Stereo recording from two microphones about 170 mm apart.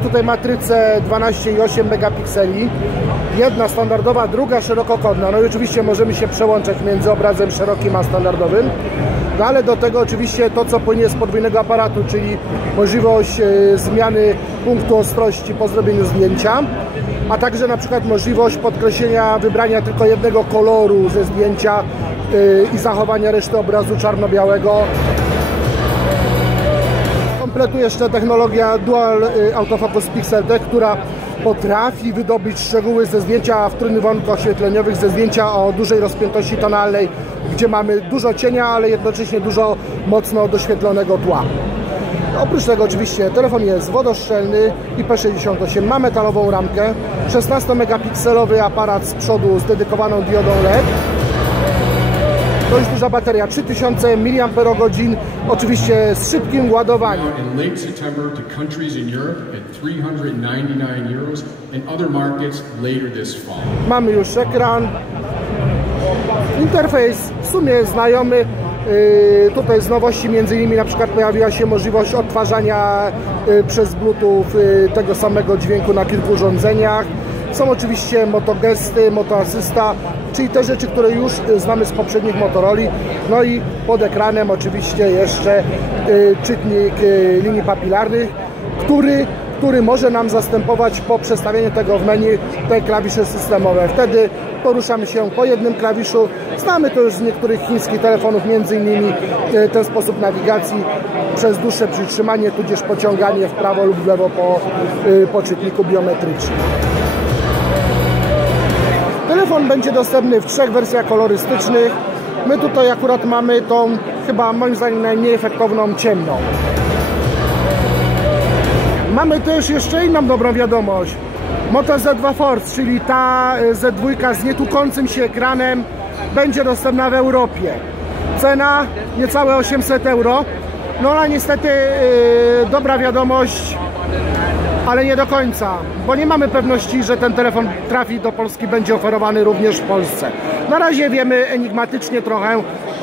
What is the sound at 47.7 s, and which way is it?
A woman's voice, 15° right (ahead or behind).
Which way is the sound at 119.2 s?
10° right (ahead or behind).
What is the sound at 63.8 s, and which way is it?
A woman's voice, 15° right (ahead or behind).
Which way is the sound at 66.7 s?
15° right (ahead or behind).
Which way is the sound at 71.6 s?
15° right (ahead or behind).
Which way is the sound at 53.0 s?
15° right (ahead or behind).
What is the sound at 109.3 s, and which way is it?
Speech, 15° right (ahead or behind).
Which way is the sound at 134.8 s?
10° right (ahead or behind).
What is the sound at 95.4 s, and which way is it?
Speech, 15° right (ahead or behind).